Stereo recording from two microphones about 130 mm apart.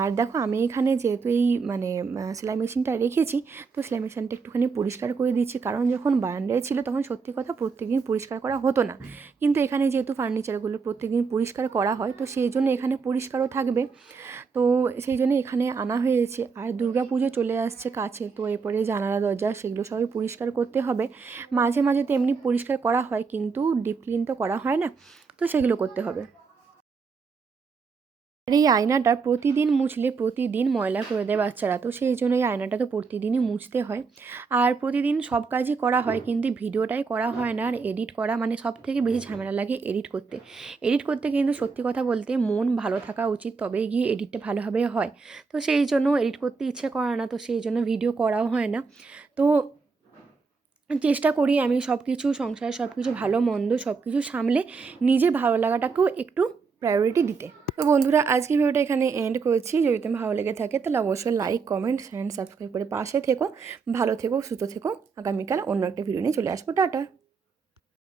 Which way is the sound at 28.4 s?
30° right (ahead or behind).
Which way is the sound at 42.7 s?
10° right (ahead or behind).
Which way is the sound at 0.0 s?
25° right (ahead or behind).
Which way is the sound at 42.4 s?
5° left (ahead or behind).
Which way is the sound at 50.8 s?
10° right (ahead or behind).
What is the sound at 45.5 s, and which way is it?
Speech, 5° right (ahead or behind).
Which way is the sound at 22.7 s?
15° right (ahead or behind).